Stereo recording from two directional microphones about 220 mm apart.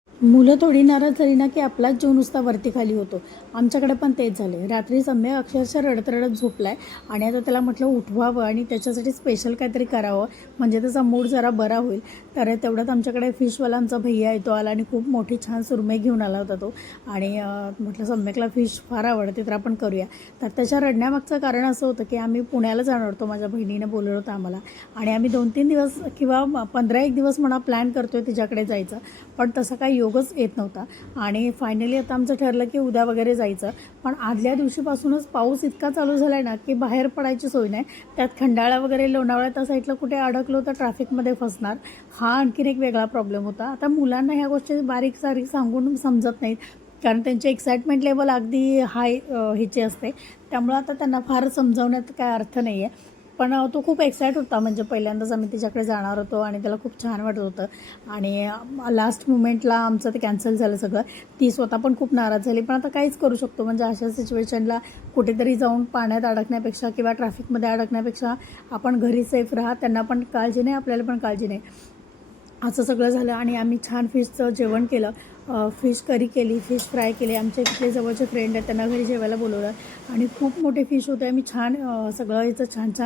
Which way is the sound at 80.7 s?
10° left (ahead or behind).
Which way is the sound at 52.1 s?
10° left (ahead or behind).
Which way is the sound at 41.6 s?
10° left (ahead or behind).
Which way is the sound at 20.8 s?
15° left (ahead or behind).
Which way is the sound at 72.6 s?
10° left (ahead or behind).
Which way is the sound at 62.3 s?
15° left (ahead or behind).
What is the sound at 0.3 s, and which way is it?
A woman's voice, 25° left (ahead or behind).